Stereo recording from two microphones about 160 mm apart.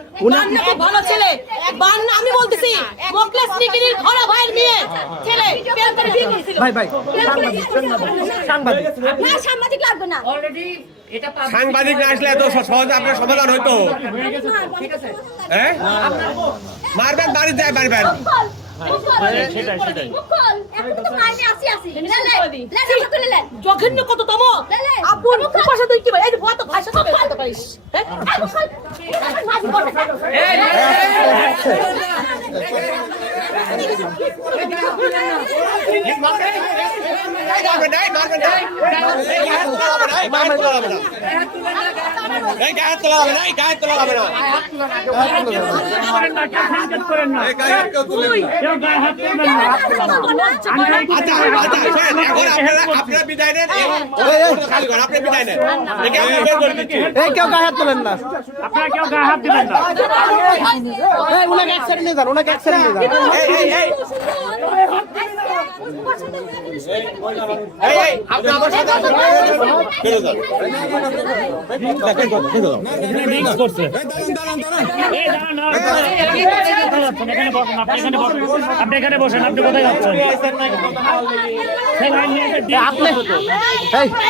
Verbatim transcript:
বান্না খুব ভালো ছেলে। বান্না আমি বলতেছি মোকলেস নিকিরির ঘোড়া ভাইয়ের মেয়ে ছেলে প্রেম করে বিয়ে করেছিল। ভাই ভাই সাংবাদিক সাংবাদিক না সাংবাদিক লাগবে না। অলরেডি এটা সাংবাদিক না আসলে এত সহজে আপনার সমাধান হইতো। ঠিক আছে হ্যাঁ মারবেন বাড়ি যায় মারবেন সেটাই সেটাই এখন তো মাইনে আসি আসি লেন লেন করে লেন জঘন্য কত তম আপন পাশে তুই কি ভাই এই ভয় তো ভাষা তো বলতে পারিস হ্যাঁ এই মারবে নাই মারবে নাই মারবে তোলা হবে না এই গায়ে তোলা হবে না এই গায়ে তোলা হবে না হাত তোলা না করেন না করেন না এই গায়ে কেউ তুলেন না কেউ গায়ে হাত তুলবেন না হাত তুলবেন না আচ্ছা আচ্ছা শুনেন এখন আপনারা আপনারা বিদায় নেন এই খালি ঘর আপনি বিদায় নেন এই কেউ বের করে দিচ্ছি এই কেউ গায়ে হাত তুলেন না আপনারা কেউ গায়ে হাত দিবেন না এই উনাকে এক সাইডে নিয়ে যান উনাকে এক সাইডে নিয়ে যান এই এই এই এই এই আপনি আমার সাথে আসুন বের হন দেখেন কত দেখো মিক্স করছে এই দাঁড়ান দাঁড়ান এই দাঁড়ান আপনি এখানে বসেন আপনি এখানে বসেন আপনি কোথায় যাচ্ছেন আপনি এই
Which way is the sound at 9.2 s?
45° left (ahead or behind).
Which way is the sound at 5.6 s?
45° left (ahead or behind).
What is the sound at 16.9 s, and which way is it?
A man's voice, 75° right (ahead or behind).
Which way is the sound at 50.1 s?
65° left (ahead or behind).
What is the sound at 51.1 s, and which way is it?
A woman's voice, 60° right (ahead or behind).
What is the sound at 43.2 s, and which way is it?
Speech, 30° right (ahead or behind).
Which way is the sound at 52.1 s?
75° right (ahead or behind).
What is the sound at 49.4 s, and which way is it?
Speech, 80° left.